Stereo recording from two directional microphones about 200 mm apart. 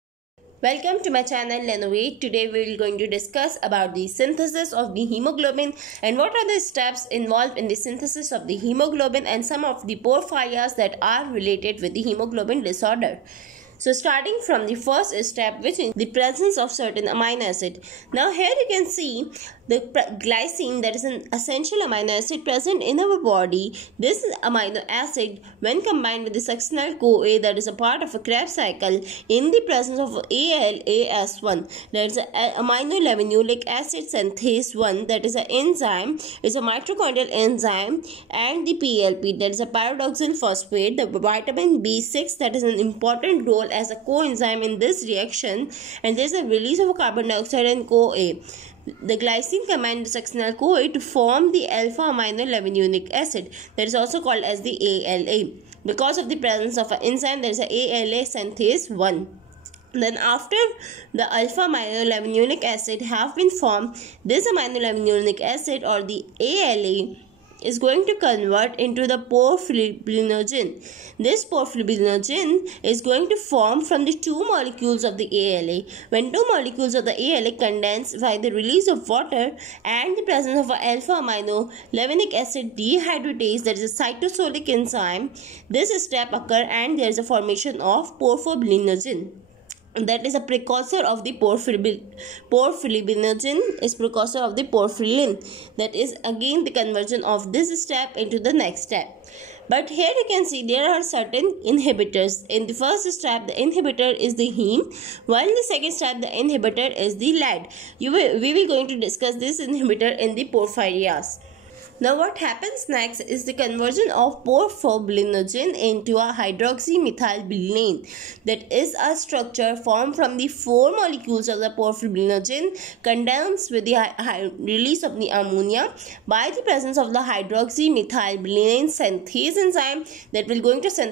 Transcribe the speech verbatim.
Welcome to my channel Lenovate. Today we are going to discuss about the synthesis of the hemoglobin and what are the steps involved in the synthesis of the hemoglobin and some of the porphyrias that are related with the hemoglobin disorder. So starting from the first step, which is the presence of certain amino acid. Now here you can see the glycine, that is an essential amino acid present in our body. This amino acid, when combined with the succinyl-CoA, that is a part of a Krebs cycle, in the presence of A L A S one, that is an amino-levulinic acid synthase one, that is an enzyme, is a mitochondrial enzyme, and the P L P, that is a pyridoxal phosphate, the vitamin B six, that is an important role as a coenzyme in this reaction, and there is a release of carbon dioxide and CoA. The glycine combines the succinyl-CoA to form the alpha-amino-levulinic acid, that is also called as the A L A. Because of the presence of an enzyme, there is a A L A synthase one. Then after the alpha-amino-levulinic acid have been formed, this amino-levulinic acid or the A L A is going to convert into the porphyrin. This porphyrin is going to form from the two molecules of the A L A. When two molecules of the A L A condense by the release of water and the presence of an alpha-amino-levulinic acid dehydratase, that is a cytosolic enzyme, this step occurs and there is a formation of porphyrin. That is a precursor of the porphyrin. Porphyrin is precursor of the porphyrin. That is again the conversion of this step into the next step. But here you can see there are certain inhibitors. In the first step, the inhibitor is the heme, while in the second step, the inhibitor is the lead. You will, we will going to discuss this inhibitor in the porphyrias. Now what happens next is the conversion of porphyrin into a hydroxymethylbilane. That is a structure formed from the four molecules of the porphyrin condensed with the release of the ammonia by the presence of the hydroxymethylbilane synthase enzyme that will going to synthesize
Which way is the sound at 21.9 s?
30° right (ahead or behind).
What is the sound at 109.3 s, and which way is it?
A woman's voice, 30° right (ahead or behind).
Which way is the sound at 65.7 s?
35° right (ahead or behind).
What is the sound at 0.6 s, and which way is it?
A woman's voice, 40° right (ahead or behind).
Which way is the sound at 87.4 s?
35° right (ahead or behind).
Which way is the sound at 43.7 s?
40° right (ahead or behind).